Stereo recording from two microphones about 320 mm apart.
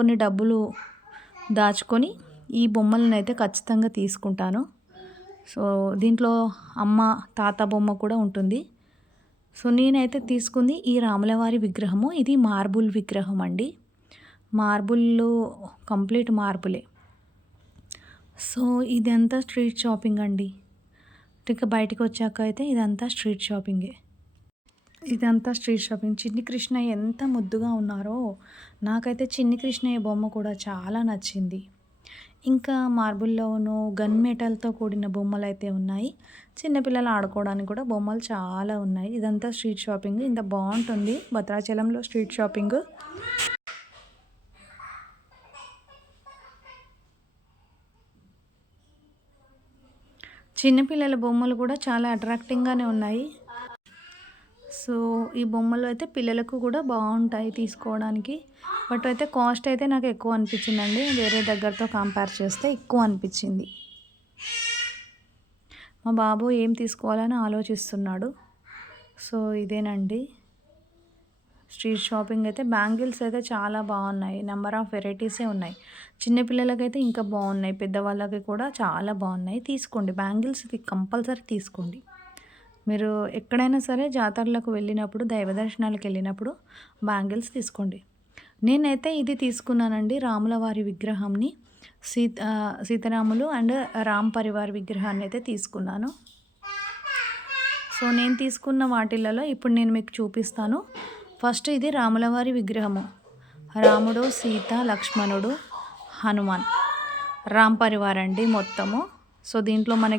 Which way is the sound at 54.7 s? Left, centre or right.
Centre.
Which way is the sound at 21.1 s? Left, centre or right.
Centre.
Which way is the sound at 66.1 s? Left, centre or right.
Centre.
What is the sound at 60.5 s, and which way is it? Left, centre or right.
Speech, centre.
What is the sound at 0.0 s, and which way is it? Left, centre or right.
A woman's voice, centre.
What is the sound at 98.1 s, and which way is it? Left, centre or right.
A woman's voice, centre.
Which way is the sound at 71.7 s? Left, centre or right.
Centre.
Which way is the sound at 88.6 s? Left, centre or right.
Centre.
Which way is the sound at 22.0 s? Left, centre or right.
Centre.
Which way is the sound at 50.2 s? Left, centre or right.
Centre.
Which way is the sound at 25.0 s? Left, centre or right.
Centre.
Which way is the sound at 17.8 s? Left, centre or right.
Centre.